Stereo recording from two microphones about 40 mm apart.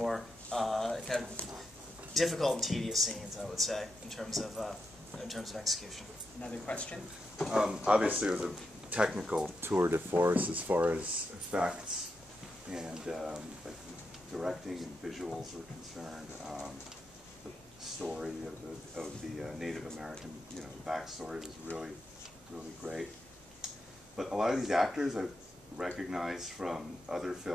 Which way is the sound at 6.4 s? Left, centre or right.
Left.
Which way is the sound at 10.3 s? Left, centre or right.
Right.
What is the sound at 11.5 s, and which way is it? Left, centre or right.
Speech, right.